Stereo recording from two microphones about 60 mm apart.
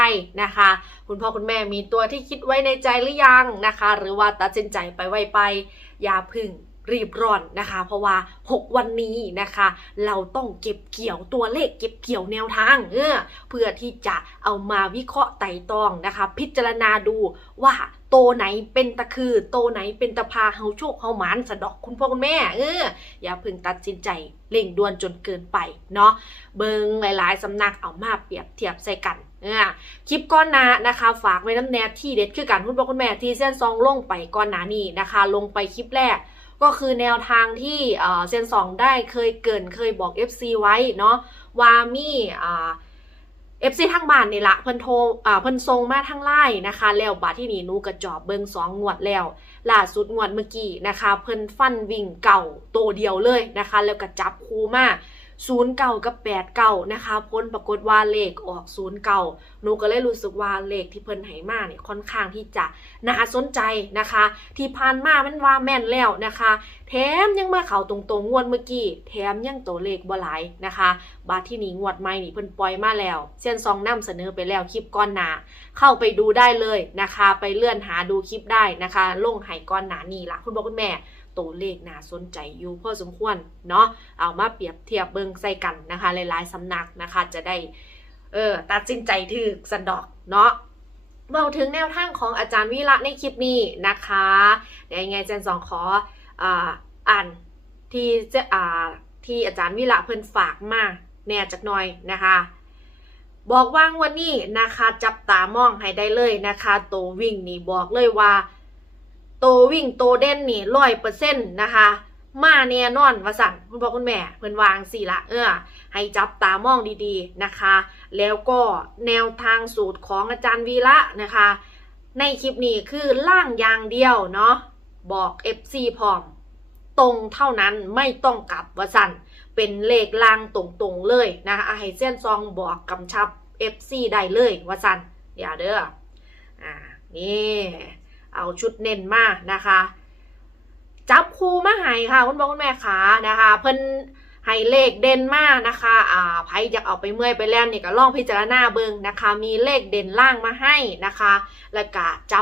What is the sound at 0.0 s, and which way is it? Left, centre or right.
A woman's voice, right.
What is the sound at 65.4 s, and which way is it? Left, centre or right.
A woman's voice, right.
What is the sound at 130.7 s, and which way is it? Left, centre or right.
A woman's voice, right.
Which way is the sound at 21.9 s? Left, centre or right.
Centre.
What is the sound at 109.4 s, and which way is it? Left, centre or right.
A woman's voice, right.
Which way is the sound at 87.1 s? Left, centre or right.
Right.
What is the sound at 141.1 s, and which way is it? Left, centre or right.
A woman's voice, right.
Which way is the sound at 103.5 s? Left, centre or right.
Right.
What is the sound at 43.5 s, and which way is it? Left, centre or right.
Speech, right.